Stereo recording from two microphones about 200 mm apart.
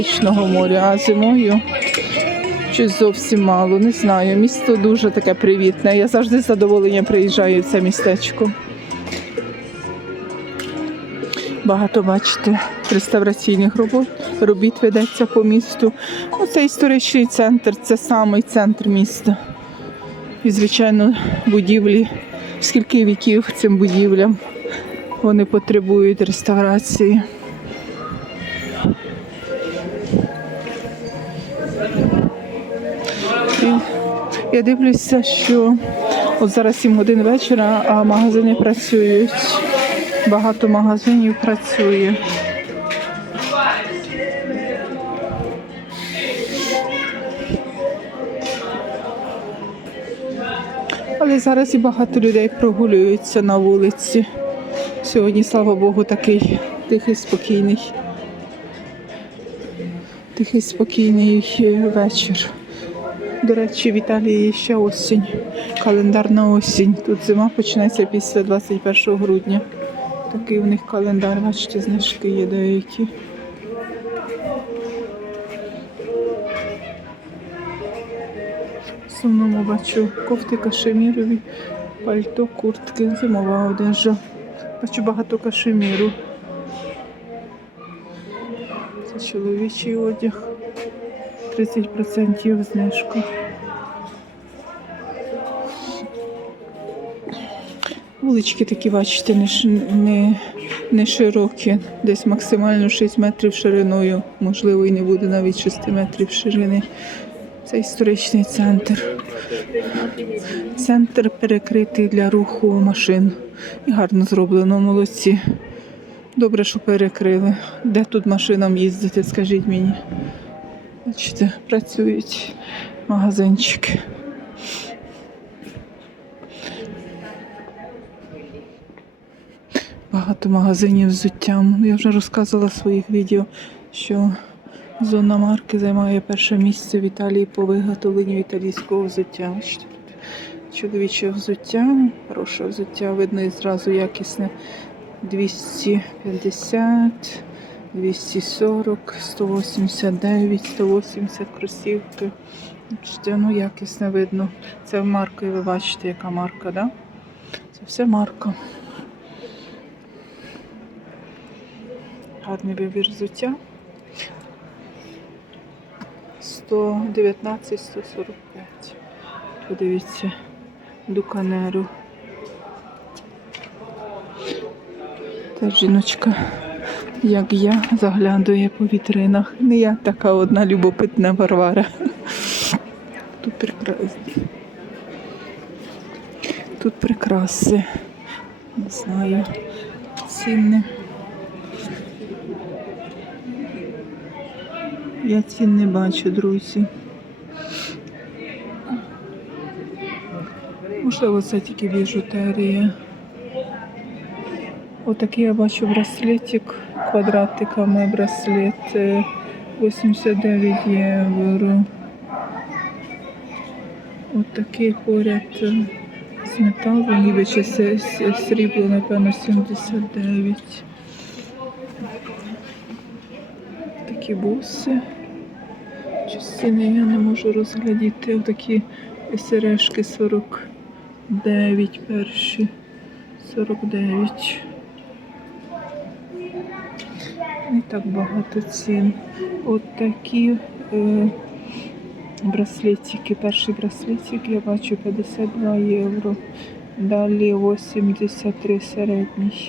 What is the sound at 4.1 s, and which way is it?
A woman's voice, 25° right (ahead or behind).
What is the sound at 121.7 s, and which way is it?
Speech, 25° right (ahead or behind).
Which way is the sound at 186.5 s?
90° right.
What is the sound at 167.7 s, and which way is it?
Speech, 40° right (ahead or behind).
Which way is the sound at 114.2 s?
45° right (ahead or behind).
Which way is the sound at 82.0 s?
35° right (ahead or behind).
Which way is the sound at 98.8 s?
35° right (ahead or behind).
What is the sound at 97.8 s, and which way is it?
Music, 35° right (ahead or behind).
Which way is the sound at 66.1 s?
40° right (ahead or behind).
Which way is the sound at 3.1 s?
50° right (ahead or behind).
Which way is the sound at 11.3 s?
30° right (ahead or behind).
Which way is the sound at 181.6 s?
35° right (ahead or behind).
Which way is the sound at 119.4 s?
90° right.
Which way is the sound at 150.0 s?
20° right (ahead or behind).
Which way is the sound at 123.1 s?
20° right (ahead or behind).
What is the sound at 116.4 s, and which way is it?
Speech, 50° right (ahead or behind).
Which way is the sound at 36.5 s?
35° right (ahead or behind).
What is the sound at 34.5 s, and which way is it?
A man's voice, 45° right (ahead or behind).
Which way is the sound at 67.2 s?
25° right (ahead or behind).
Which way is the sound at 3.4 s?
30° right (ahead or behind).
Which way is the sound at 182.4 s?
40° right (ahead or behind).